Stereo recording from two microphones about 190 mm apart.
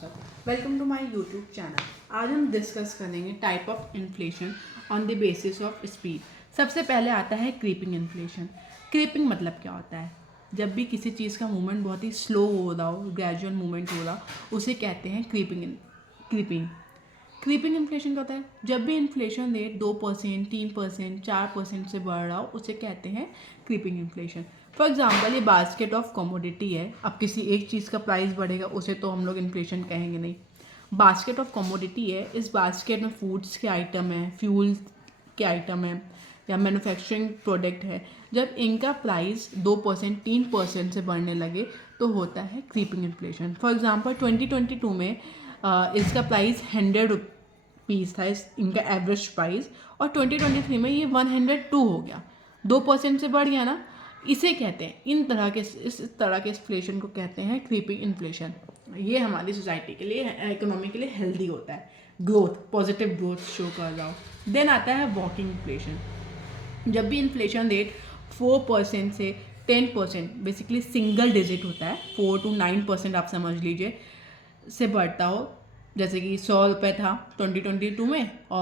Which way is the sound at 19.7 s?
30° right (ahead or behind).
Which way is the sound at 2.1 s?
15° right (ahead or behind).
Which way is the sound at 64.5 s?
30° right (ahead or behind).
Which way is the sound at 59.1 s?
20° right (ahead or behind).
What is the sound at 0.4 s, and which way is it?
A woman's voice, 15° right (ahead or behind).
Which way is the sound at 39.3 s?
25° right (ahead or behind).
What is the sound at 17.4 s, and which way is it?
Speech, 30° right (ahead or behind).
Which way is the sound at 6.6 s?
25° right (ahead or behind).